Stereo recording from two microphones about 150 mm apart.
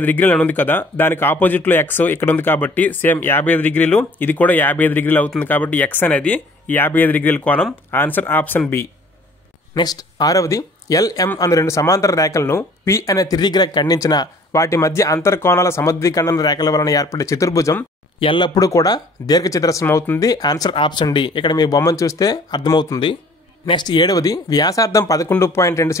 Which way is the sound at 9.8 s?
25° left (ahead or behind).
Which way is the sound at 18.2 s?
30° left (ahead or behind).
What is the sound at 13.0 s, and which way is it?
Speech, 25° left (ahead or behind).